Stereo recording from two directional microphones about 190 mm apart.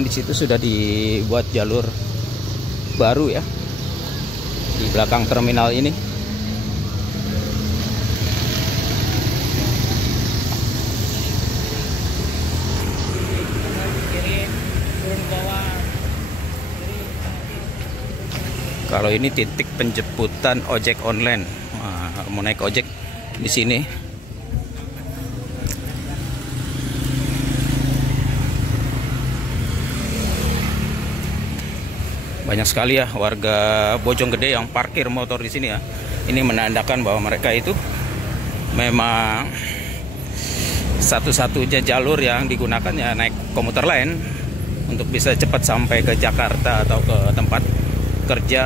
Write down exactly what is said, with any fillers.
Di situ sudah dibuat jalur baru ya, di belakang terminal ini. Kalau ini titik penjemputan ojek online, nah, mau naik ojek di sini. Banyak sekali ya warga Bojonggede yang parkir motor di sini ya. Ini menandakan bahwa mereka itu memang satu-satunya jalur yang digunakan ya naik komuter lain untuk bisa cepat sampai ke Jakarta atau ke tempat kerja.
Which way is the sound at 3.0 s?
20° left (ahead or behind).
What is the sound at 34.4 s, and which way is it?
Speech, 10° left (ahead or behind).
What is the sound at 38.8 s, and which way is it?
Speech, 5° left (ahead or behind).